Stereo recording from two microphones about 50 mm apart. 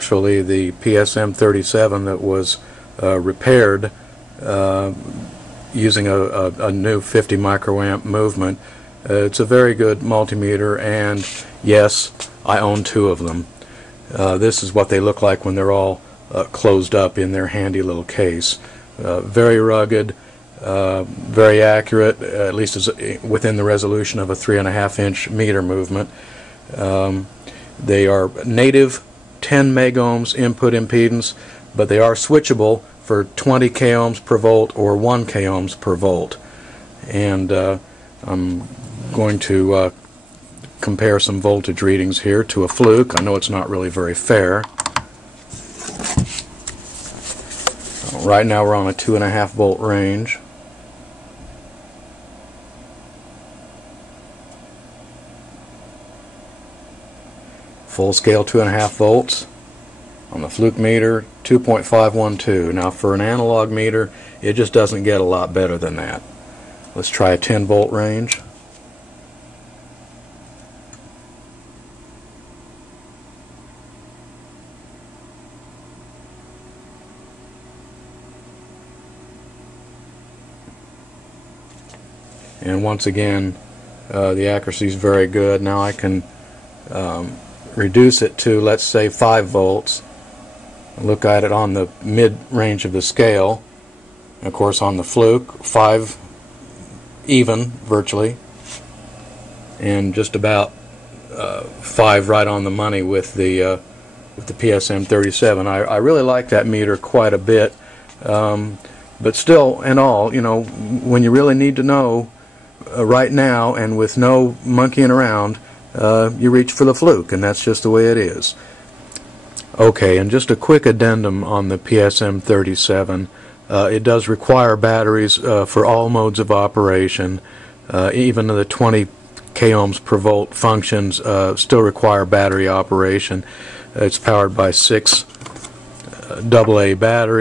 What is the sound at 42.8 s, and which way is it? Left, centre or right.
Speech, centre.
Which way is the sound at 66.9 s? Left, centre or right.
Left.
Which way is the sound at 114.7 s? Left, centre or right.
Left.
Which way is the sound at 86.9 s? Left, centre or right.
Left.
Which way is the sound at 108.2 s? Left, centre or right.
Centre.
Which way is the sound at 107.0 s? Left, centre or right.
Left.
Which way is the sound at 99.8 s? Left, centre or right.
Centre.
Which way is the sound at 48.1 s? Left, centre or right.
Left.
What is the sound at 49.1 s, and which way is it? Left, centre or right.
Speech, left.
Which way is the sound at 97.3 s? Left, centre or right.
Centre.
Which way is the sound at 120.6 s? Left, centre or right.
Centre.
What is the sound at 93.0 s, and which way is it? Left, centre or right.
Speech, centre.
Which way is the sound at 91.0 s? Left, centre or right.
Left.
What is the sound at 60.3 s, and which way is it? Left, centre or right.
Speech, centre.